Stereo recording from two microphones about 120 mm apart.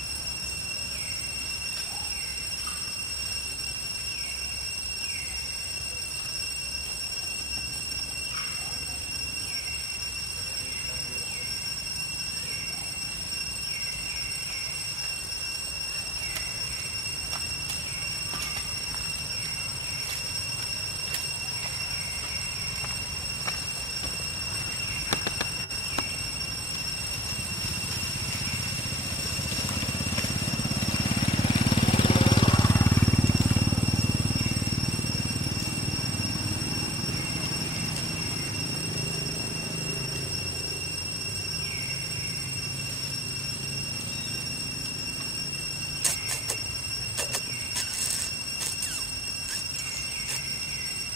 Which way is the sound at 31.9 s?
45° left (ahead or behind).